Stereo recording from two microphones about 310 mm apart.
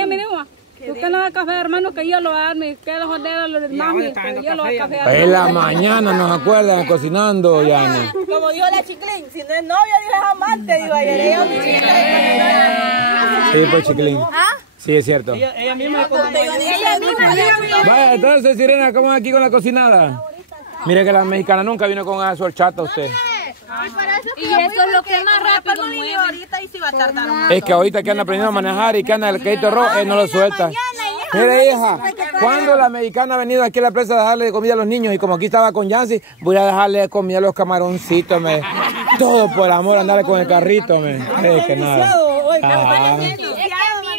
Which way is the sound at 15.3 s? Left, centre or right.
Right.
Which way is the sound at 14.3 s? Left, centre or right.
Centre.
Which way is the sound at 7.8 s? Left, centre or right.
Right.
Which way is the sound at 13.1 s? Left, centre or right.
Left.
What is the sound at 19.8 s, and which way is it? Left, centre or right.
Speech, right.